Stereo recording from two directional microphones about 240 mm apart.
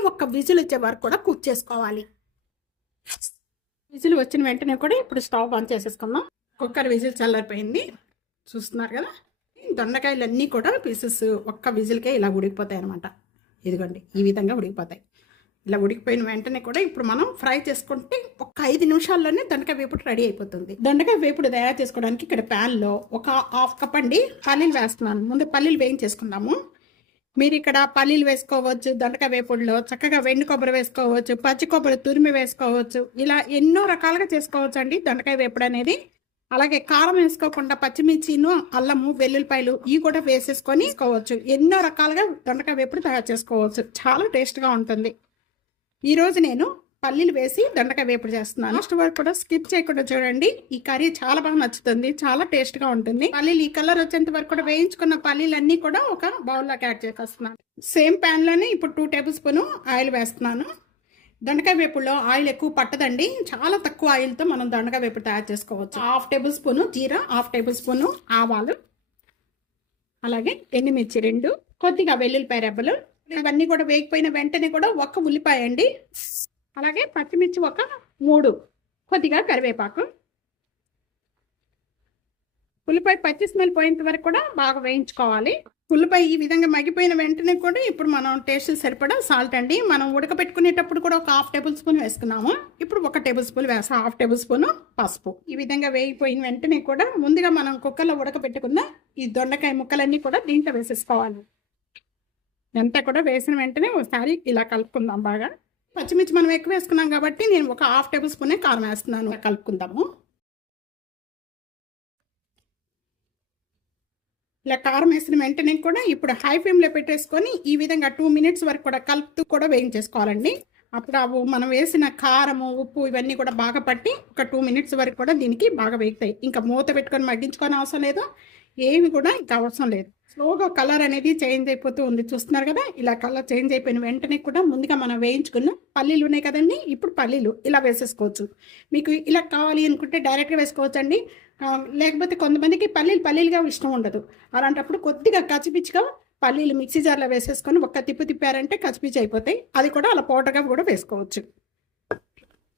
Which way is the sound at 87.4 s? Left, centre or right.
Left.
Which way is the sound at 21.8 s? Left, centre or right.
Left.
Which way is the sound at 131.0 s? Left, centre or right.
Left.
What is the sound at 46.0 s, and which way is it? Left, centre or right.
A woman's voice, left.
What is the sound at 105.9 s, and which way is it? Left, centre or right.
A woman's voice, left.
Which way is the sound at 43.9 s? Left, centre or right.
Left.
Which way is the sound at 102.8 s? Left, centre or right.
Left.